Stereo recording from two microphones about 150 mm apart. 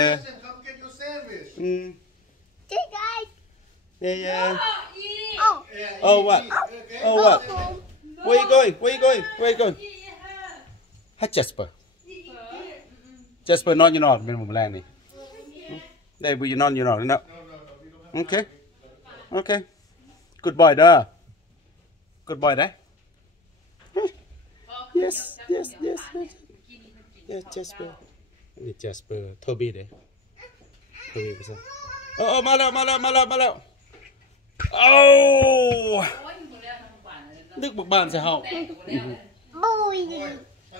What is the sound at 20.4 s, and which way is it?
Speech, 30° left (ahead or behind).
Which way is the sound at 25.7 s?
35° left (ahead or behind).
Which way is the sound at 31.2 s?
45° left (ahead or behind).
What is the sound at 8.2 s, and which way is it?
A man's voice, 55° left (ahead or behind).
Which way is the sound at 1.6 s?
65° left (ahead or behind).